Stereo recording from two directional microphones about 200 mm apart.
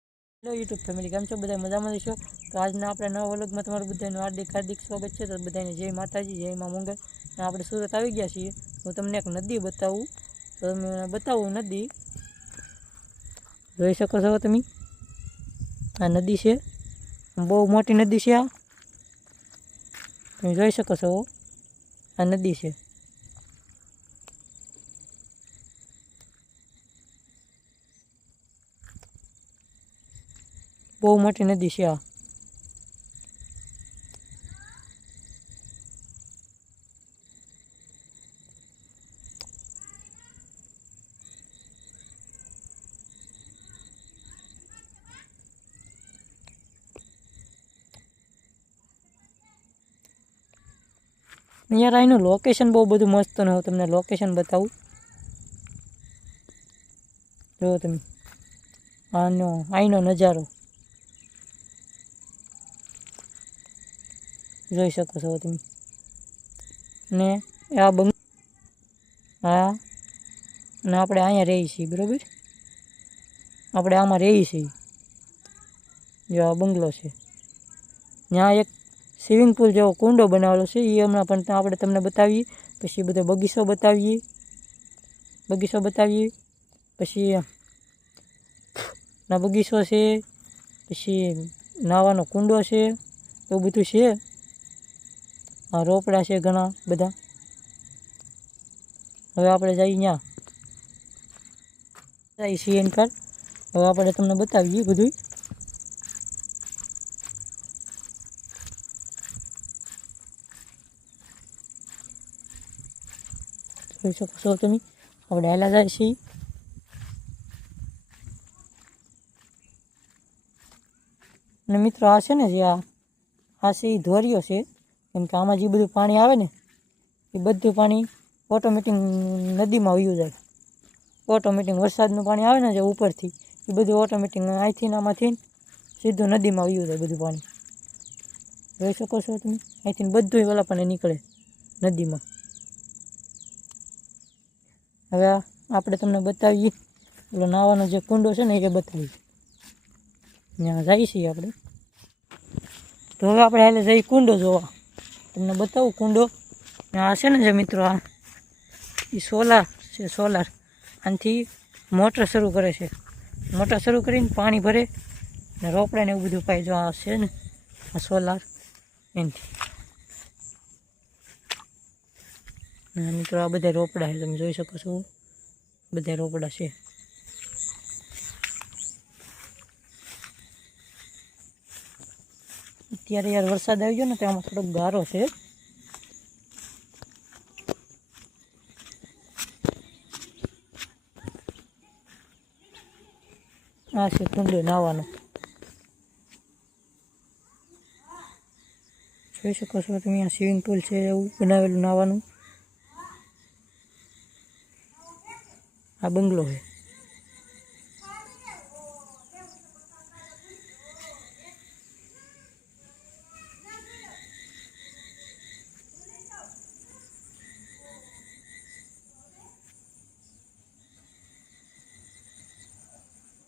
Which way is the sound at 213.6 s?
45° right (ahead or behind).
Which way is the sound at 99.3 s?
5° left (ahead or behind).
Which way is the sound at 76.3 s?
5° left (ahead or behind).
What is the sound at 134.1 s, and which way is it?
Speech, 10° left (ahead or behind).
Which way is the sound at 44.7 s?
50° right (ahead or behind).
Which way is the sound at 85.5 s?
5° left (ahead or behind).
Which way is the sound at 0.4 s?
5° left (ahead or behind).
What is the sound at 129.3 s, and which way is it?
Speech, 10° left (ahead or behind).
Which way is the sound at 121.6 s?
10° left (ahead or behind).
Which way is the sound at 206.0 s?
5° right (ahead or behind).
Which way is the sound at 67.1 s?
5° left (ahead or behind).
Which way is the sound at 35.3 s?
10° left (ahead or behind).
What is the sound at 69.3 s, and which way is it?
Speech, centre (ahead or behind).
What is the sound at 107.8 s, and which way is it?
Dog, centre (ahead or behind).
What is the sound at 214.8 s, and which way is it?
Cricket, 55° right (ahead or behind).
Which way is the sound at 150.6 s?
15° left (ahead or behind).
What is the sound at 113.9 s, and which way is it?
Speech, 20° left (ahead or behind).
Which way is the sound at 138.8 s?
15° left (ahead or behind).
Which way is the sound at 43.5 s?
30° right (ahead or behind).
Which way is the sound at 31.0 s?
Centre (ahead or behind).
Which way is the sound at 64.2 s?
55° left (ahead or behind).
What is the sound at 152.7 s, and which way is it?
Speech, 5° right (ahead or behind).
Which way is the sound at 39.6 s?
35° right (ahead or behind).